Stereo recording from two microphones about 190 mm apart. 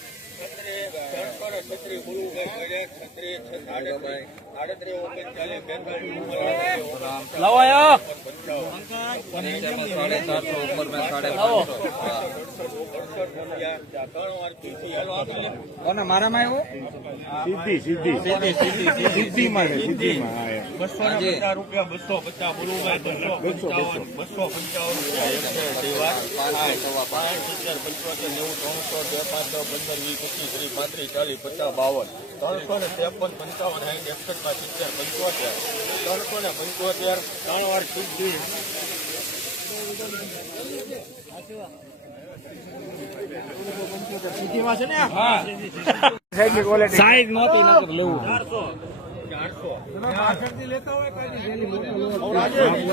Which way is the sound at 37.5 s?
45° left (ahead or behind).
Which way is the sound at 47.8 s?
30° left (ahead or behind).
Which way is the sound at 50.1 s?
70° left (ahead or behind).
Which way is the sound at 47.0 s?
50° left (ahead or behind).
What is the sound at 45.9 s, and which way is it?
Speech, centre (ahead or behind).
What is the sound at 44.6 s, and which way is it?
Speech, 30° left (ahead or behind).